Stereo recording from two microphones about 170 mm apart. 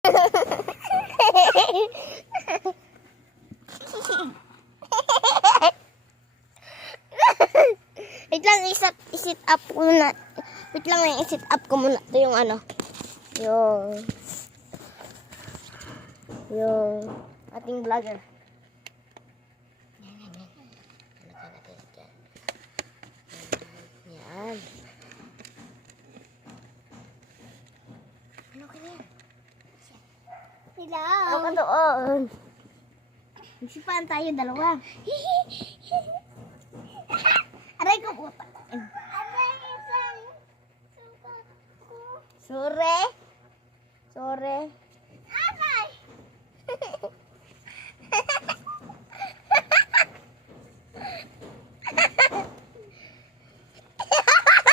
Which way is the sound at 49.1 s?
30° left (ahead or behind).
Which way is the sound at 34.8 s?
30° right (ahead or behind).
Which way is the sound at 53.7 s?
25° left (ahead or behind).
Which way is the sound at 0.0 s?
20° left (ahead or behind).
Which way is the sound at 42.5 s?
25° left (ahead or behind).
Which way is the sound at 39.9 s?
25° right (ahead or behind).